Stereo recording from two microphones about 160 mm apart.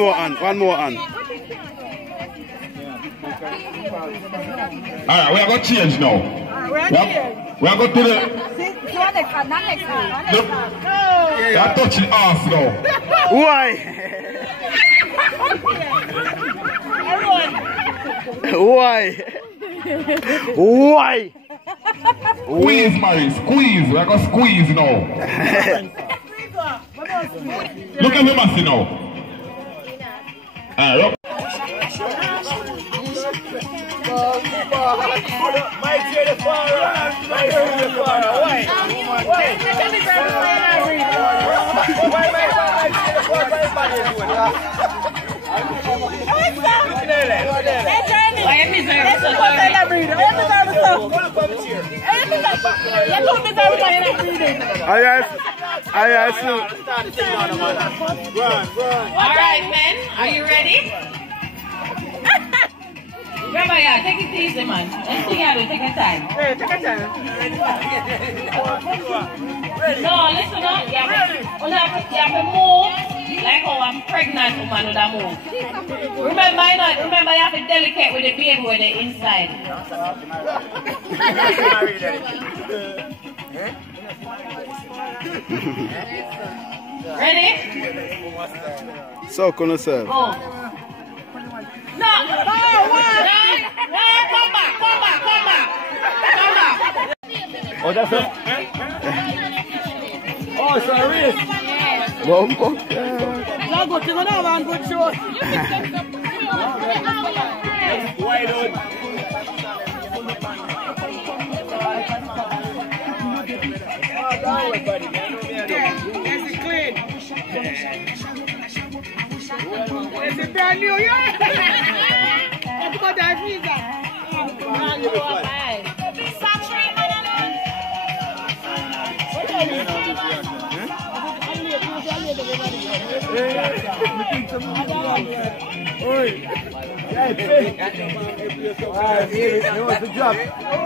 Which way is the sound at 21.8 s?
30° left (ahead or behind).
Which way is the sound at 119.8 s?
80° right.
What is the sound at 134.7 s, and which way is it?
A man's voice, 30° left (ahead or behind).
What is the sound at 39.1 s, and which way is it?
Speech, 35° right (ahead or behind).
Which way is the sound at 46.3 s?
45° left (ahead or behind).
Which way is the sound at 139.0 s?
40° left (ahead or behind).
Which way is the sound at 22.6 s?
65° left (ahead or behind).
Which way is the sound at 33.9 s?
50° right (ahead or behind).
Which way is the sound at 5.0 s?
70° left (ahead or behind).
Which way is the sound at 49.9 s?
20° right (ahead or behind).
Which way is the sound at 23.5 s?
60° left (ahead or behind).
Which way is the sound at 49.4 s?
Centre (ahead or behind).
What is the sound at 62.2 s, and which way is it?
Music, 35° right (ahead or behind).